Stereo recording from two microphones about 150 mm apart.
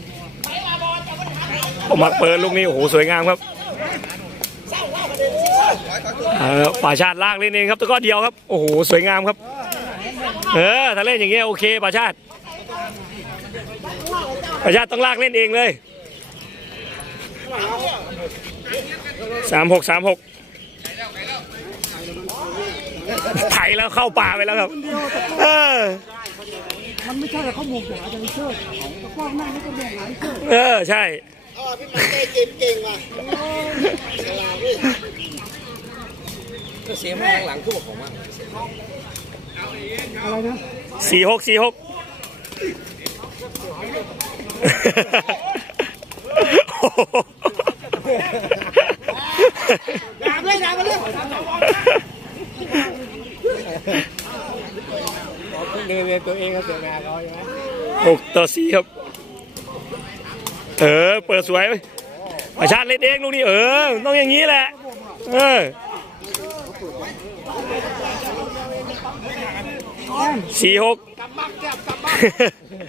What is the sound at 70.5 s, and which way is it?
A man's voice, 10° right (ahead or behind).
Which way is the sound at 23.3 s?
15° right (ahead or behind).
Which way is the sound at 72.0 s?
10° right (ahead or behind).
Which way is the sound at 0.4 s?
55° right (ahead or behind).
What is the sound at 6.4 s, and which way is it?
Speech, centre (ahead or behind).